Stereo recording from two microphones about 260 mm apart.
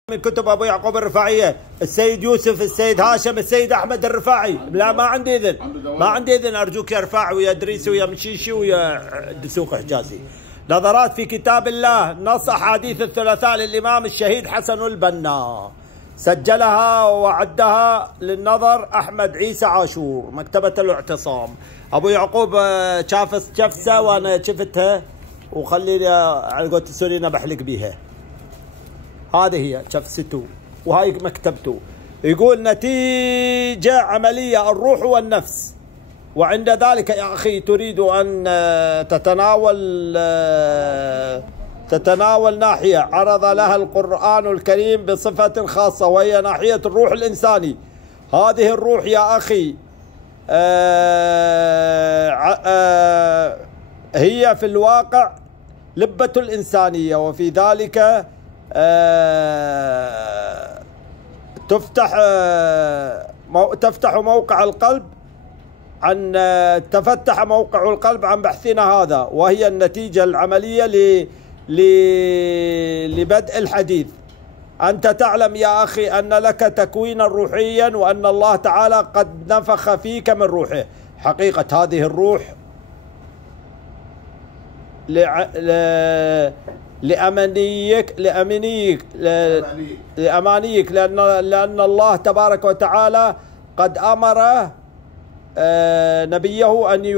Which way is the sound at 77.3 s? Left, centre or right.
Centre.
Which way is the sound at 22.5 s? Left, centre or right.
Centre.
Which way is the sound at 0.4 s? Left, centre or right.
Centre.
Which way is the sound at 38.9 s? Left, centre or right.
Centre.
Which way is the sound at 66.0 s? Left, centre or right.
Centre.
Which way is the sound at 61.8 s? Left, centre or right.
Centre.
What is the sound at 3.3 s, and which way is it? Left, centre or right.
A man's voice, centre.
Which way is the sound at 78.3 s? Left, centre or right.
Centre.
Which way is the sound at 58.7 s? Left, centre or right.
Centre.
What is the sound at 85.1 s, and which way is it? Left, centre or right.
Speech, centre.